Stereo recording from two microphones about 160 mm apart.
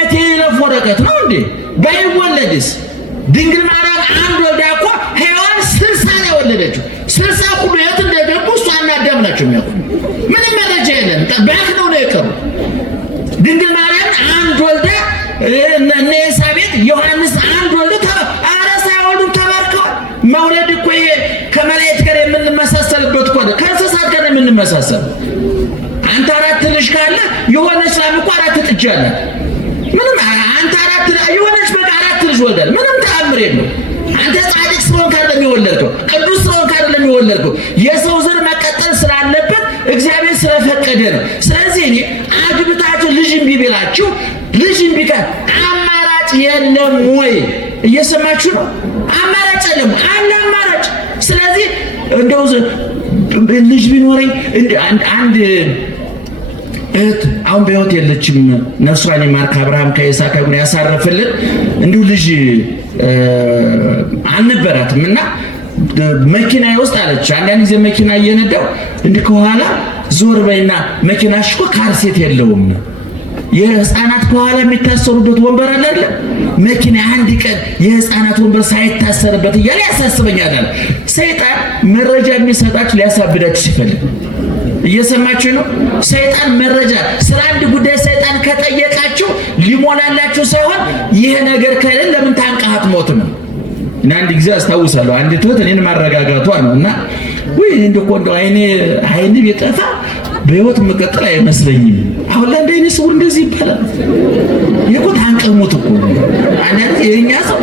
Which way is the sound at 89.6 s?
45° left (ahead or behind).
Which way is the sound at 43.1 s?
45° left (ahead or behind).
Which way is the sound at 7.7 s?
45° left (ahead or behind).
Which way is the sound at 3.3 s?
45° left (ahead or behind).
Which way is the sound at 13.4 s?
45° left (ahead or behind).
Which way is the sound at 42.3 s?
50° left (ahead or behind).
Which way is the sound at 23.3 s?
45° left (ahead or behind).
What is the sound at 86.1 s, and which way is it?
Music, 45° left (ahead or behind).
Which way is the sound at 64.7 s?
45° left (ahead or behind).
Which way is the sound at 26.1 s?
50° left (ahead or behind).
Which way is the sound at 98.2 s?
45° left (ahead or behind).